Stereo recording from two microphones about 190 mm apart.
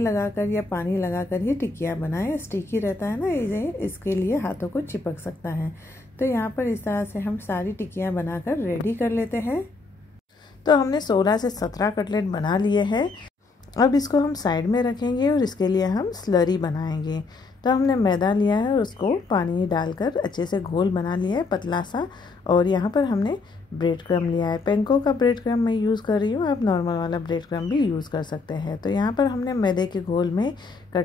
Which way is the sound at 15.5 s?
20° left (ahead or behind).